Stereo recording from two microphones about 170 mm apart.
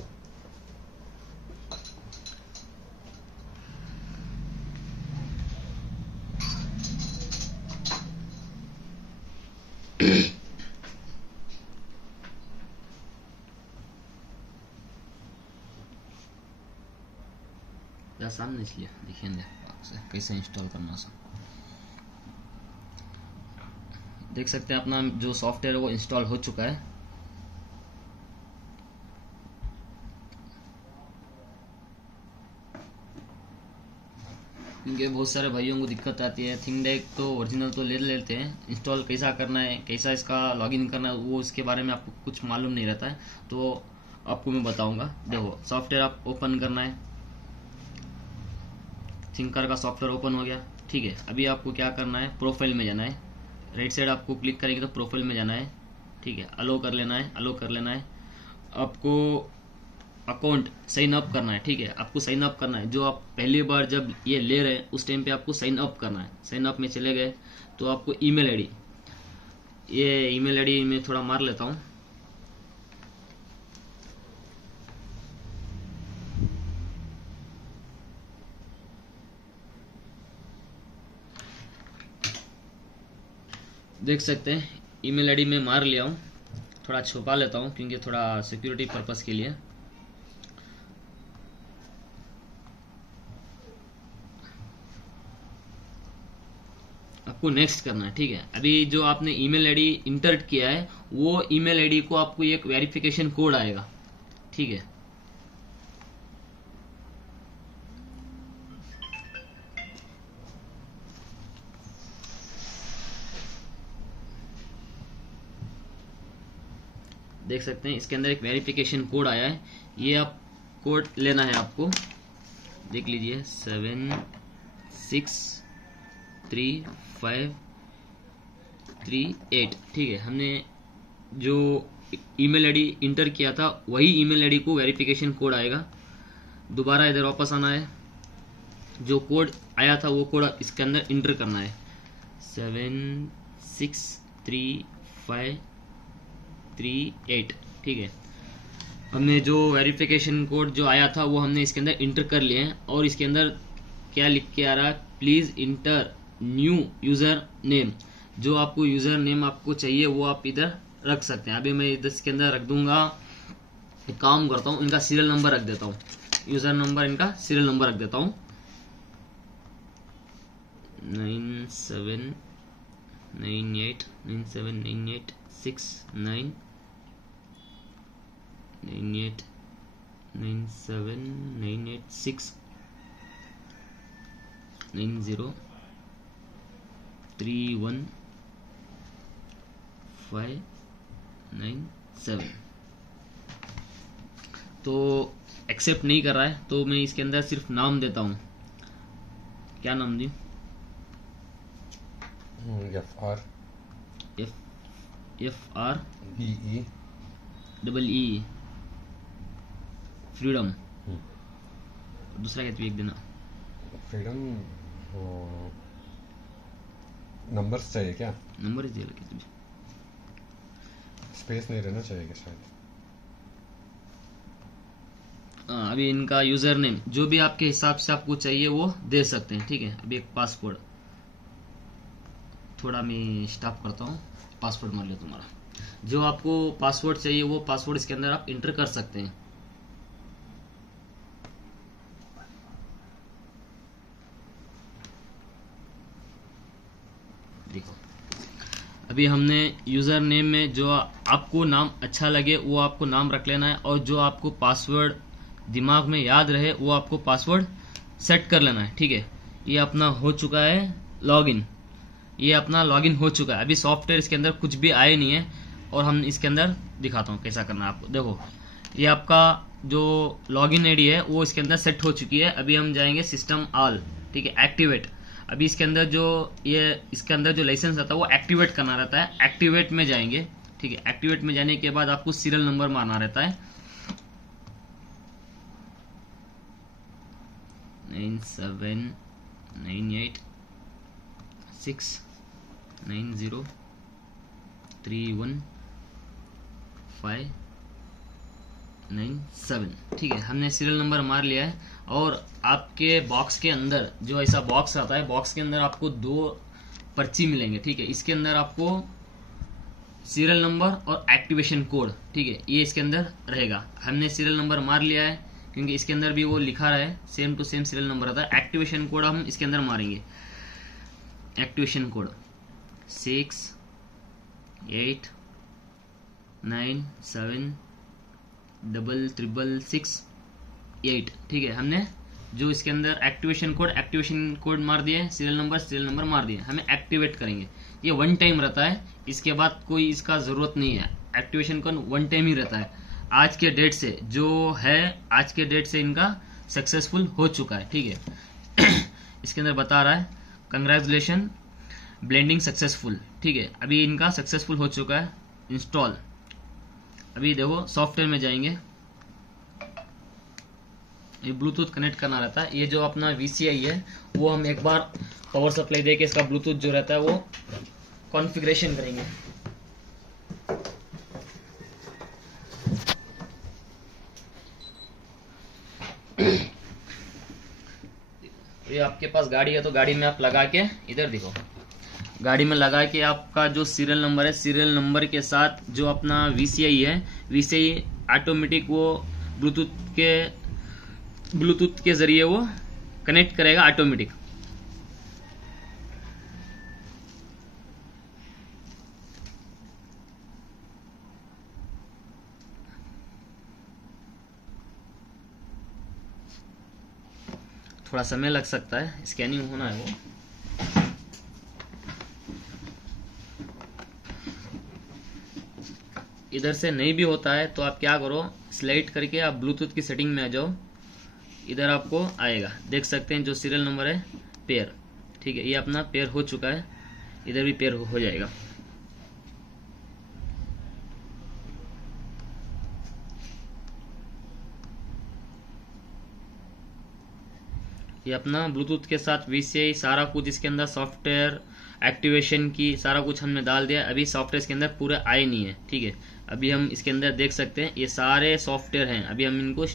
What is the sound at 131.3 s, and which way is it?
Speech, 55° right (ahead or behind).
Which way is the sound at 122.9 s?
65° right (ahead or behind).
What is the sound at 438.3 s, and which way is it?
Speech, 5° right (ahead or behind).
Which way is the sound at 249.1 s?
60° right (ahead or behind).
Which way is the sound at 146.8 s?
45° left (ahead or behind).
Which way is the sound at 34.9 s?
70° right (ahead or behind).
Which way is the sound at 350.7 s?
70° right (ahead or behind).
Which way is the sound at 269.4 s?
60° right (ahead or behind).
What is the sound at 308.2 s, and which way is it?
Speech, 75° right (ahead or behind).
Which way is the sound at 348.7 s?
70° right (ahead or behind).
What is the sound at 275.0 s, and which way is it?
Speech, 55° right (ahead or behind).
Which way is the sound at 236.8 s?
55° right (ahead or behind).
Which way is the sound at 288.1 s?
60° right (ahead or behind).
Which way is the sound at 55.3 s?
55° right (ahead or behind).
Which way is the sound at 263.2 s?
55° right (ahead or behind).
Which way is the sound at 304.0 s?
70° right (ahead or behind).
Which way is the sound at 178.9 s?
45° right (ahead or behind).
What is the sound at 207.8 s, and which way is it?
Speech, 45° right (ahead or behind).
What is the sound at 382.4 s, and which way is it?
Speech, 10° right (ahead or behind).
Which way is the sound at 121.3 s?
30° right (ahead or behind).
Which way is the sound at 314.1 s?
65° right (ahead or behind).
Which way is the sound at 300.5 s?
55° right (ahead or behind).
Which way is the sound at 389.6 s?
5° right (ahead or behind).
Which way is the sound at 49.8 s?
50° right (ahead or behind).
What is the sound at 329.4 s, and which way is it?
Speech, 65° left (ahead or behind).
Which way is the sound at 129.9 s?
75° right (ahead or behind).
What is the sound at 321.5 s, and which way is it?
Speech, 70° left (ahead or behind).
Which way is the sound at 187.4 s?
50° right (ahead or behind).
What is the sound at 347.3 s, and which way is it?
Speech, 75° right (ahead or behind).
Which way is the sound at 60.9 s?
55° right (ahead or behind).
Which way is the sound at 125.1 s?
60° right (ahead or behind).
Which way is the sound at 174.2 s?
40° right (ahead or behind).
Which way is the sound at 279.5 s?
60° right (ahead or behind).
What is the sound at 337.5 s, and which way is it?
A man's voice, 60° right (ahead or behind).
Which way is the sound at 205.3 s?
45° right (ahead or behind).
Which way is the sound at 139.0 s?
55° right (ahead or behind).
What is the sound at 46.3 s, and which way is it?
A man's voice, 50° right (ahead or behind).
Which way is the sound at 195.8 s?
45° right (ahead or behind).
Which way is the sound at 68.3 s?
50° right (ahead or behind).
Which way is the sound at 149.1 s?
65° right (ahead or behind).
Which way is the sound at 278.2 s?
65° left (ahead or behind).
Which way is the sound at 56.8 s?
50° left (ahead or behind).